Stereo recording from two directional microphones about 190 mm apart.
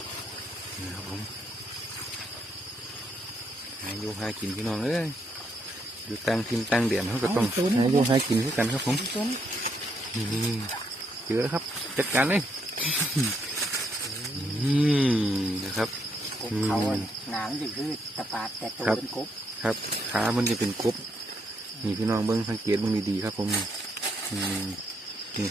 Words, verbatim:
นะครับผมหาอยู่หากินพี่น้องเอ้ยอยู่ตั้งทิมตั้งเดียนเขาก็ต้องหาอยู่หากินด้วยกันครับผมนี่เจอครับจัดการเลยนี่นะครับกบเขาหนังจะคือตะปาดแต่ตัวเป็นกบครับขามันจะเป็นกบนี่พี่น้องเบิ้งสังเกตเบิ้งดีๆครับผมนี่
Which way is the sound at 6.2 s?
Centre (ahead or behind).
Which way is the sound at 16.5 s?
Centre (ahead or behind).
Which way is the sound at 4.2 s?
Centre (ahead or behind).